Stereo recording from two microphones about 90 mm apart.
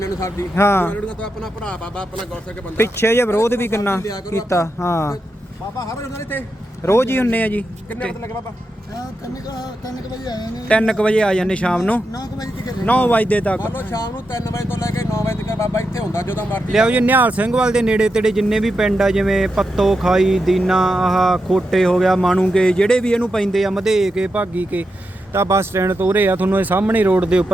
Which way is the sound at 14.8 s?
30° left (ahead or behind).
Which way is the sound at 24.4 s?
20° right (ahead or behind).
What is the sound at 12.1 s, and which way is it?
Music, 40° left (ahead or behind).